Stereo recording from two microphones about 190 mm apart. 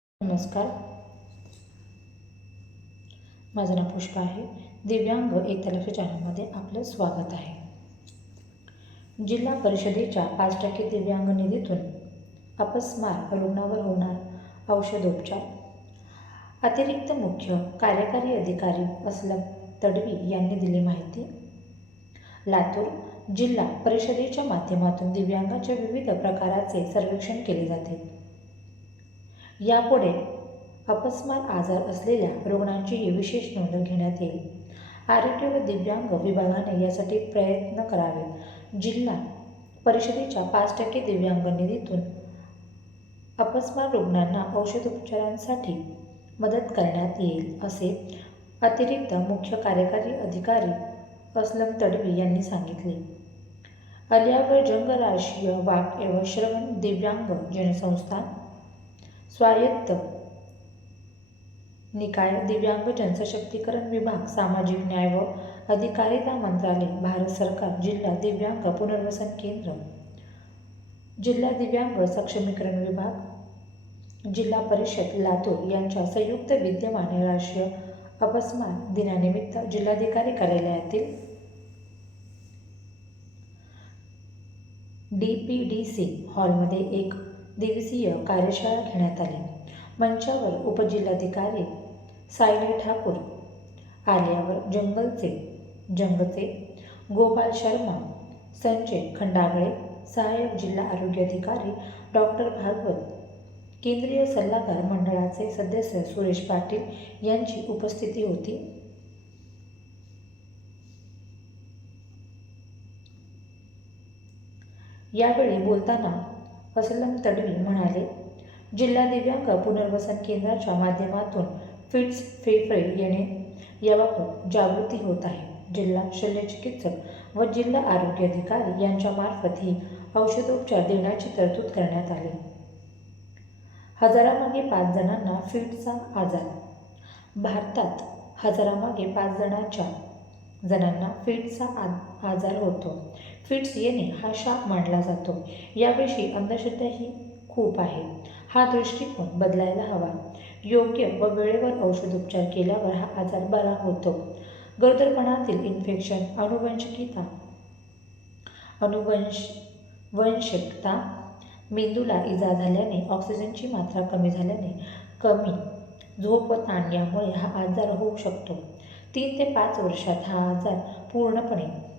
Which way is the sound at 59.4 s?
40° left (ahead or behind).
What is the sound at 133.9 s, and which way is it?
A woman's voice, 45° left (ahead or behind).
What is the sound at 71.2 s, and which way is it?
A woman's voice, 45° left (ahead or behind).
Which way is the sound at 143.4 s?
40° left (ahead or behind).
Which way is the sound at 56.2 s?
35° left (ahead or behind).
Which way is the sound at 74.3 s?
40° left (ahead or behind).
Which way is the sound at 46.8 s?
35° left (ahead or behind).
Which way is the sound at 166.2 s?
40° left (ahead or behind).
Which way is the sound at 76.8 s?
40° left (ahead or behind).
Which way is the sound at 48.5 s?
40° left (ahead or behind).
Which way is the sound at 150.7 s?
40° left (ahead or behind).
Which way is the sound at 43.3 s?
40° left (ahead or behind).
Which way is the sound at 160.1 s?
50° left (ahead or behind).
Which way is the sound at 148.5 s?
40° left (ahead or behind).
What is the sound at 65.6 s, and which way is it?
A woman's voice, 45° left (ahead or behind).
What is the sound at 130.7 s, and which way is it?
A woman's voice, 35° left (ahead or behind).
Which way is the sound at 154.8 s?
40° left (ahead or behind).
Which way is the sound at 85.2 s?
50° left (ahead or behind).